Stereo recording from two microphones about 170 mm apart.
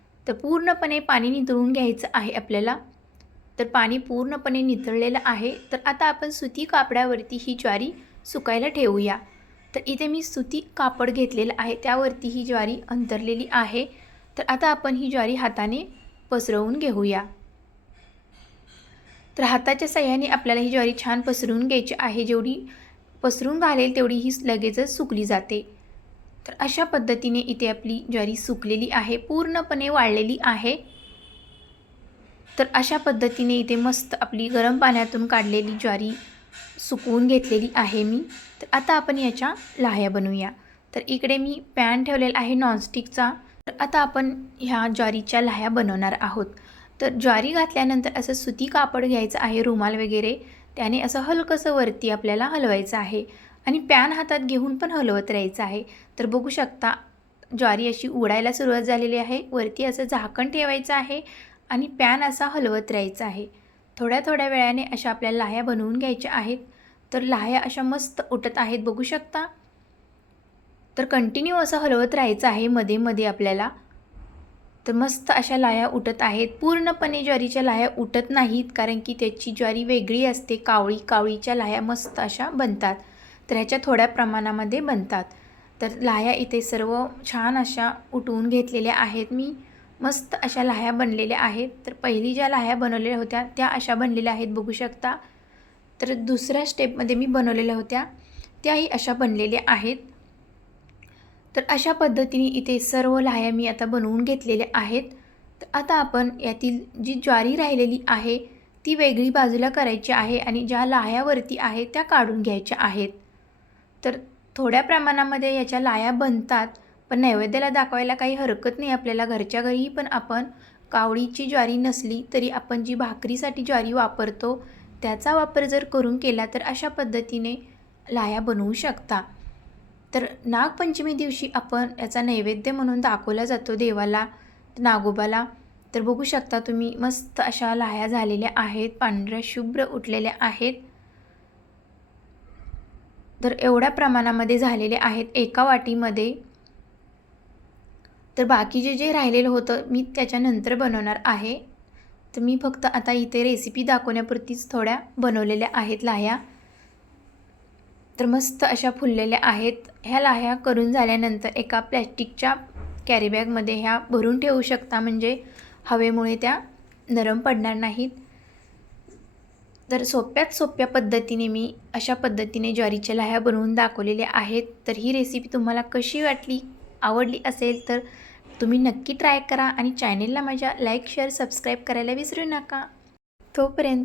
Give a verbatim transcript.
तर पूर्णपणे पाणी नितळून घ्यायचं आहे आपल्याला। तर पाणी पूर्णपणे नितळलेलं आहे। तर आता आपण सुती कापडावरती ही ज्वारी सुकायला ठेवूया। तर इथे मी सुती कापड घेतलेलं आहे, त्यावरती ही ज्वारी अंतरलेली आहे। तर आता आपण ही ज्वारी हाताने पसरवून घेऊया। तर हाताच्या साहाय्याने आपल्याला ही ज्वारी छान पसरवून घ्यायची आहे। जेवढी पसरून घालेल तेवढी ही लगेचच सुकली जाते। तर अशा पद्धतीने इथे आपली ज्वारी सुकलेली आहे, पूर्णपणे वाळलेली आहे। तर अशा पद्धतीने इथे मस्त आपली गरम पाण्यातून काढलेली ज्वारी सुकवून घेतलेली आहे मी। तर आता आपण याच्या लाह्या बनवूया। तर इकडे मी पॅन ठेवलेला आहे नॉनस्टिकचा। तर आता आपण ह्या ज्वारीच्या लाह्या बनवणार आहोत। तर ज्वारी घातल्यानंतर असं सुती कापड घ्यायचं आहे, रुमाल वगैरे, त्याने असं हलकंसं वरती आपल्याला हलवायचं आहे आणि पॅन हातात घेऊन पण हलवत राहायचं आहे। तर बघू शकता ज्वारी अशी उडायला सुरुवात झालेली आहे। वरती असं झाकण ठेवायचं आहे आणि पॅन असा हलवत राहायचा आहे। थोड्या थोड्या वेळाने अशा आपल्याला लाह्या बनवून घ्यायच्या आहेत। तर लाह्या अशा मस्त उठत आहेत, बघू शकता। तर कंटिन्यू असं हलवत राहायचं आहे मध्ये मध्ये आपल्याला। तर मस्त अशा लाह्या उठत आहेत। पूर्णपणे ज्वारीच्या लाह्या उठत नाहीत, कारण की त्याची ज्वारी वेगळी असते, कावळी कावळीच्या लाह्या मस्त अशा बनतात। तर ह्याच्या थोड्या प्रमाणामध्ये बनतात। तर लाह्या इथे सर्व छान अशा उठवून घेतलेल्या आहेत मी। मस्त अशा लाह्या बनलेल्या आहेत। तर पहिली ज्या लाह्या बनवलेल्या होत्या त्या अशा बनलेल्या आहेत, बघू शकता। तर दुसऱ्या स्टेपमध्ये मी बनवलेल्या होत्या त्याही अशा बनलेल्या आहेत। तर अशा पद्धतीने इथे सर्व लाह्या मी आता बनवून घेतलेल्या आहेत। तर आता आपण यातील जी ज्वारी राहिलेली आहे ती वेगळी बाजूला करायची आहे आणि ज्या लाह्यावरती आहे त्या काढून घ्यायच्या आहेत। तर थोड्या प्रमाणामध्ये याच्या लाह्या बनतात, पण नैवेद्याला दाखवायला काही हरकत नाही आपल्याला। घरच्या घरीही पण आपण कावळीची ज्वारी नसली तरी आपण जी भाकरीसाठी ज्वारी वापरतो त्याचा वापर जर करून केला तर अशा पद्धतीने लाह्या बनवू शकता। तर नागपंचमी दिवशी आपण याचा नैवेद्य म्हणून दाखवला जातो देवाला, नागोबाला। तर बघू शकता तुम्ही मस्त अशा लाह्या झालेल्या आहेत, पांढऱ्या शुभ्र उठलेल्या आहेत। तर एवढ्या प्रमाणामध्ये झालेले आहेत एका वाटीमध्ये। तर बाकीचे जे राहिलेलं होतं मी त्याच्यानंतर बनवणार आहे। तर मी फक्त आता इथे रेसिपी दाखवण्यापुरतीच थोड्या बनवलेल्या आहेत लाह्या। तर मस्त अशा फुललेल्या आहेत। ह्या लाह्या करून झाल्यानंतर एका प्लॅस्टिकच्या कॅरीबॅगमध्ये ह्या भरून ठेवू शकता, म्हणजे हवेमुळे त्या नरम पडणार नाहीत। तर सोप्यात सोप्या पद्धतीने मी अशा पद्धतीने ज्वारीच्या लाह्या बनवून दाखवलेल्या आहेत। तर ही रेसिपी तुम्हाला कशी वाटली, आवडली असेल तर तुम्ही नक्की ट्राय करा आणि चॅनेलला माझ्या लाईक शेअर सबस्क्राईब करायला विसरू नका। तोपर्यंत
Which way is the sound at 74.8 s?
10° left (ahead or behind).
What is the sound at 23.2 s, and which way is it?
A woman's voice, 10° left (ahead or behind).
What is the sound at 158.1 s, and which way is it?
A woman's voice, 15° left (ahead or behind).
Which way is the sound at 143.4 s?
10° left (ahead or behind).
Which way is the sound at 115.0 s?
15° left (ahead or behind).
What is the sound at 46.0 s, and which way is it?
A woman's voice, 15° left (ahead or behind).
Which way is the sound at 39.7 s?
20° left (ahead or behind).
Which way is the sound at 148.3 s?
15° left (ahead or behind).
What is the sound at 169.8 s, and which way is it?
A woman's voice, 10° left (ahead or behind).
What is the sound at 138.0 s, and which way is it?
A woman's voice, 15° left (ahead or behind).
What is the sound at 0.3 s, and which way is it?
A woman's voice, 5° left (ahead or behind).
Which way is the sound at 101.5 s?
15° left (ahead or behind).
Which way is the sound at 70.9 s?
10° left (ahead or behind).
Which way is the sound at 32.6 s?
10° left (ahead or behind).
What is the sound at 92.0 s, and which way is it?
A woman's voice, 15° left (ahead or behind).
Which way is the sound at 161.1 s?
15° left (ahead or behind).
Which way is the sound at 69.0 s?
10° left (ahead or behind).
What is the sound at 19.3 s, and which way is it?
A woman's voice, 10° left (ahead or behind).